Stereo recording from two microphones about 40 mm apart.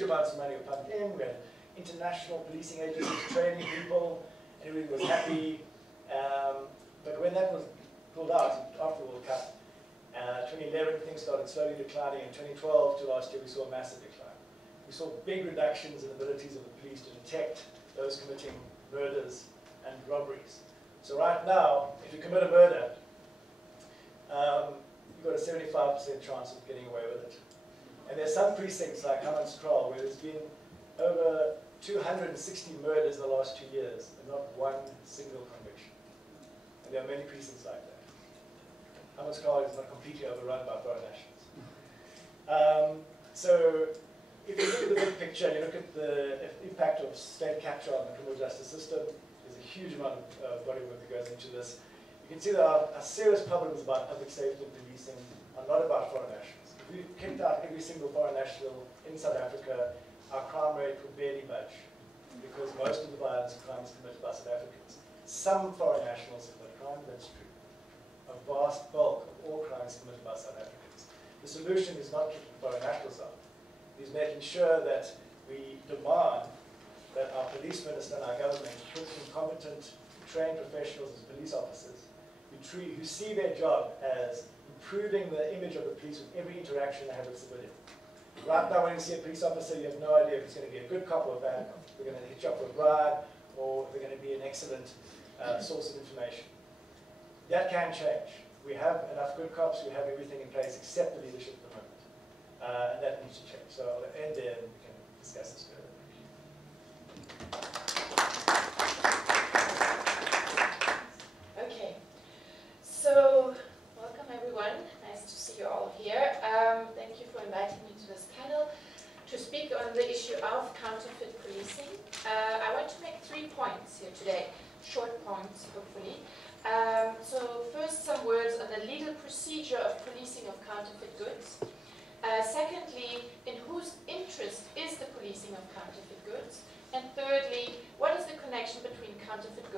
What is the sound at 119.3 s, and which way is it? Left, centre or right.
A woman's voice, centre.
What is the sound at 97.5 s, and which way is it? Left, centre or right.
A man's voice, centre.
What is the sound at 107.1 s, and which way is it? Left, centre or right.
Clapping, centre.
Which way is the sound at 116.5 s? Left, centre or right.
Centre.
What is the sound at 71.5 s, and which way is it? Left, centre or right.
A man's voice, centre.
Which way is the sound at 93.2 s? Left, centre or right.
Centre.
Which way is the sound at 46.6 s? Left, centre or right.
Centre.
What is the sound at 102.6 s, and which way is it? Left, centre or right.
A man's voice, centre.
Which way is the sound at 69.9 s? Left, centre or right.
Centre.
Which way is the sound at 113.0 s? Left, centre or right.
Centre.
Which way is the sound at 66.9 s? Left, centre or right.
Right.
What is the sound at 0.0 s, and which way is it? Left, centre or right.
A man's voice, centre.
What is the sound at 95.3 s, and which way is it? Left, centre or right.
A man's voice, centre.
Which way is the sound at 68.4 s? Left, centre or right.
Centre.